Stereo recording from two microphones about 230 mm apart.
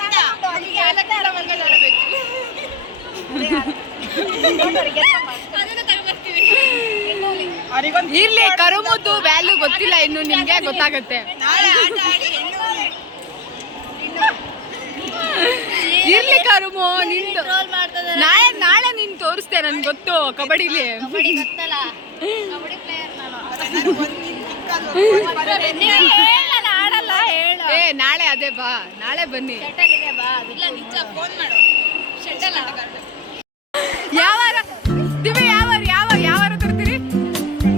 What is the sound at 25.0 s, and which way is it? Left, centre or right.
Speech, centre.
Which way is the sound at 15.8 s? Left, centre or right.
Centre.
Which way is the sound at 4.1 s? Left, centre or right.
Right.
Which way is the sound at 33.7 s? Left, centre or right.
Centre.